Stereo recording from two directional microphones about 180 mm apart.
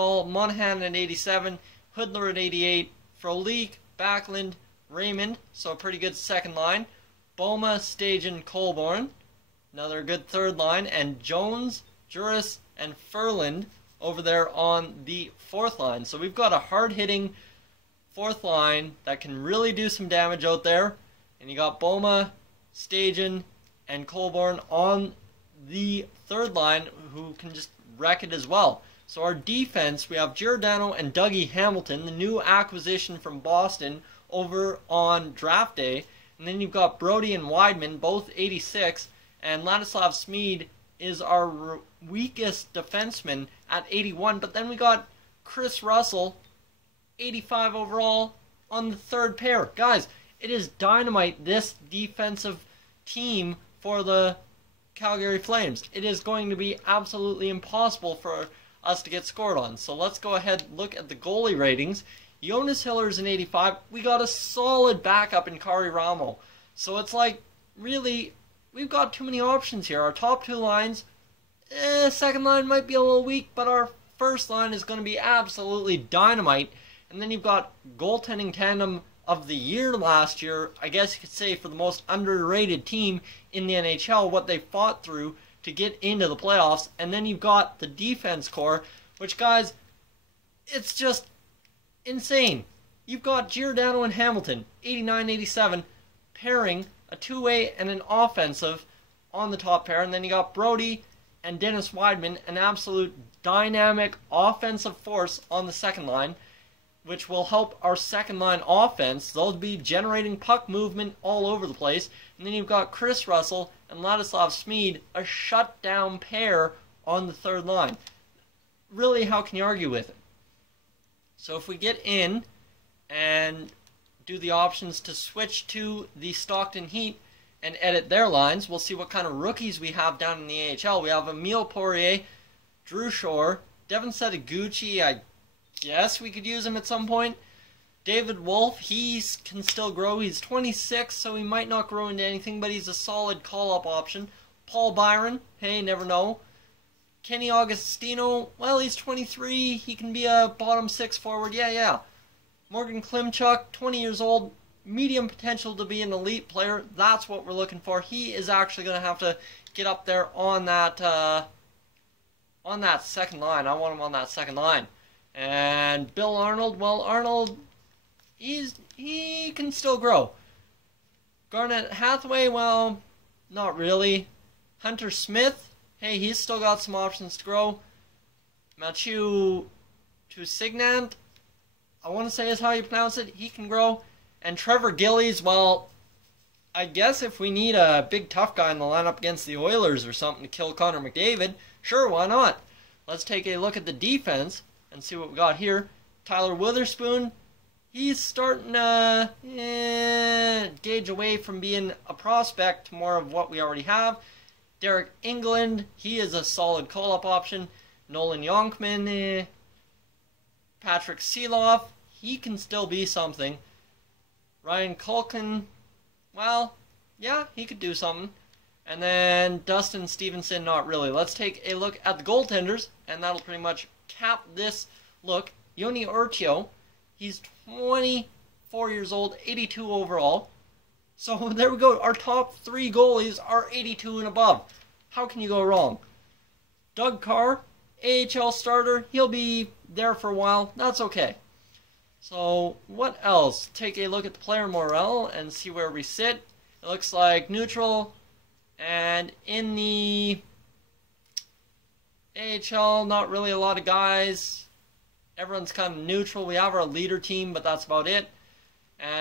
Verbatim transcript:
Monahan in eighty-seven, Hoodler in eighty-eight, Frolik, Backlund, Raymond, so a pretty good second line, Boma, Stajan, Colborn, another good third line, and Jones, Juris, and Ferland over there on the fourth line. So we've got a hard-hitting fourth line that can really do some damage out there. And you got Boma, Stajan, and Colborn on the third line who can just wreck it as well. So our defense, we have Giordano and Dougie Hamilton, the new acquisition from Boston, over on draft day. And then you've got Brody and Wideman, both eighty-six, and Ladislav Smid is our weakest defenseman at eighty-one. But then we got Chris Russell, eighty-five overall, on the third pair. Guys, it is dynamite, this defensive team for the Calgary Flames. It is going to be absolutely impossible for us to get scored on. So let's go ahead and look at the goalie ratings. Jonas Hiller's an eighty-five. We got a solid backup in Kari Ramo. So it's like, really, we've got too many options here. Our top two lines, eh, second line might be a little weak, but our first line is going to be absolutely dynamite. And then you've got goaltending tandem of the year last year, I guess you could say, for the most underrated team in the N H L, what they fought through to get into the playoffs. And then you've got the defense core, which, guys, it's just insane. You've got Giordano and Hamilton, eighty-nine eighty-seven, pairing a two-way and an offensive on the top pair. And then you got Brody and Dennis Wideman, an absolute dynamic offensive force on the second line, which will help our second line offense. They'll be generating puck movement all over the place. And then you've got Chris Russell and Ladislav Smid, a shutdown pair on the third line. Really, how can you argue with it? So if we get in and do the options to switch to the Stockton Heat and edit their lines, we'll see what kind of rookies we have down in the A H L. We have Emile Poirier, Drew Shore, Devin Setaguchi, I guess we could use him at some point. David Wolf, he can still grow. He's twenty-six, so he might not grow into anything, but he's a solid call-up option. Paul Byron, hey, never know. Kenny Augustino, well, he's twenty-three. He can be a bottom six forward. Yeah, yeah. Morgan Klimchuk, twenty years old. Medium potential to be an elite player. That's what we're looking for. He is actually going to have to get up there on that, uh, on that second line. I want him on that second line. And Bill Arnold, well, Arnold, he's he can still grow. Garnet Hathaway, well, not really. Hunter Smith, hey, he's still got some options to grow. Mathieu Tousignant, I want to say is how you pronounce it, he can grow. And Trevor Gillies, well, I guess if we need a big tough guy in the lineup against the Oilers or something to kill Connor McDavid, sure, why not? Let's take a look at the defense and see what we got here. Tyler Witherspoon, he's starting to eh, gauge away from being a prospect to more of what we already have. Derek England, he is a solid call-up option. Nolan Yonkman, eh. Patrick Seeloff, he can still be something. Ryan Culkin, well, yeah, he could do something. And then Dustin Stevenson, not really. Let's take a look at the goaltenders, and that'll pretty much cap this look. Yoni Urtio, he's twenty-four years old, eighty-two overall. So there we go. Our top three goalies are eighty-two and above. How can you go wrong? Doug Carr, A H L starter. He'll be there for a while. That's okay. So what else? Take a look at the player morale and see where we sit. It looks like neutral. And in the A H L, not really a lot of guys. Everyone's kind of neutral. We have our leader team, but that's about it.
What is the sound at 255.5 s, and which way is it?
Speech, 55° right (ahead or behind).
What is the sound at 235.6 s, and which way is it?
Speech, 50° right (ahead or behind).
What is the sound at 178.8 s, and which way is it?
Speech, 55° right (ahead or behind).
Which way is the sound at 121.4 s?
55° right (ahead or behind).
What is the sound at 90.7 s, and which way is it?
Speech, 55° right (ahead or behind).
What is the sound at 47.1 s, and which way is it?
Speech, 55° right (ahead or behind).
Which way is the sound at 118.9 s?
55° right (ahead or behind).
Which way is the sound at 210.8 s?
55° right (ahead or behind).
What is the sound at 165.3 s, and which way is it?
Speech, 55° right (ahead or behind).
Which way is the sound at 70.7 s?
55° right (ahead or behind).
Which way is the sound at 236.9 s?
50° right (ahead or behind).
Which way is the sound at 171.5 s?
55° right (ahead or behind).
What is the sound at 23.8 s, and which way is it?
Speech, 55° right (ahead or behind).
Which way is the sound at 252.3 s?
55° right (ahead or behind).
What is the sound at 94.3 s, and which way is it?
Speech, 55° right (ahead or behind).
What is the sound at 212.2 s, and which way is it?
Speech, 55° right (ahead or behind).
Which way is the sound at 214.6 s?
55° right (ahead or behind).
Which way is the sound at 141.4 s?
55° right (ahead or behind).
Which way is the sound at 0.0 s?
55° right (ahead or behind).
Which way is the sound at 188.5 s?
55° right (ahead or behind).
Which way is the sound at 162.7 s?
55° right (ahead or behind).